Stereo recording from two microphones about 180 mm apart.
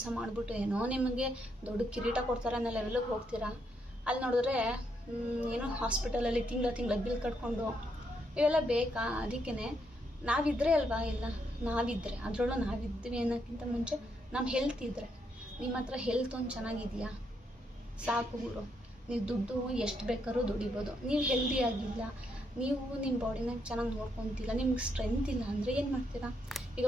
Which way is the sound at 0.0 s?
5° right (ahead or behind).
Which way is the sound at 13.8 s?
5° right (ahead or behind).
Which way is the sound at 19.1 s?
5° right (ahead or behind).